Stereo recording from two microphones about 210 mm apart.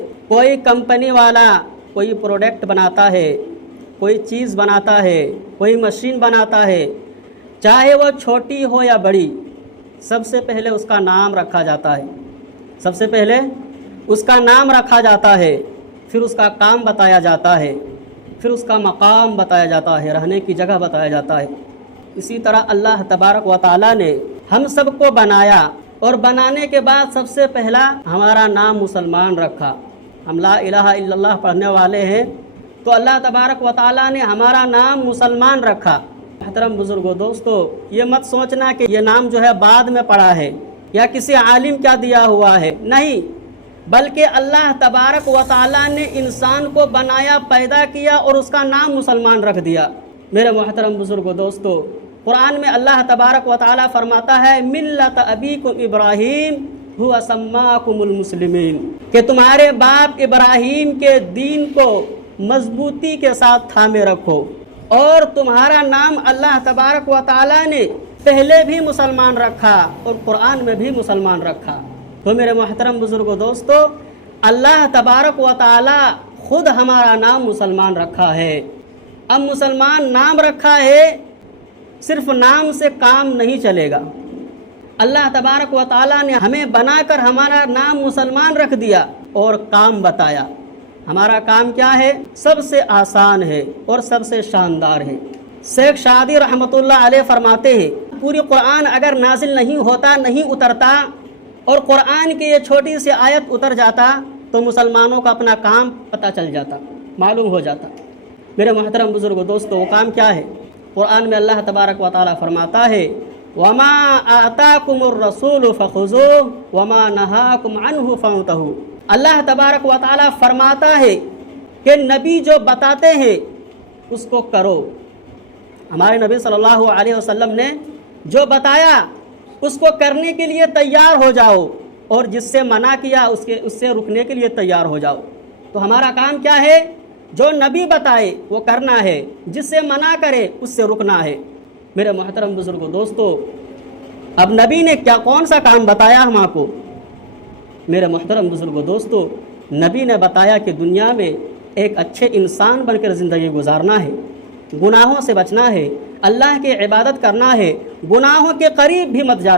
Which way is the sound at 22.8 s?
60° right (ahead or behind).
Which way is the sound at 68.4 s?
55° right (ahead or behind).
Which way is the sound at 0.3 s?
55° right (ahead or behind).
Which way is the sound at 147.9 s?
50° right (ahead or behind).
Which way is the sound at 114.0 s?
55° right (ahead or behind).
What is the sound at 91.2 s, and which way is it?
A woman's voice, 55° right (ahead or behind).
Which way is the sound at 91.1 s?
55° right (ahead or behind).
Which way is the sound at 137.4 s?
55° right (ahead or behind).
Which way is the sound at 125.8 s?
50° right (ahead or behind).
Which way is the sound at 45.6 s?
55° right (ahead or behind).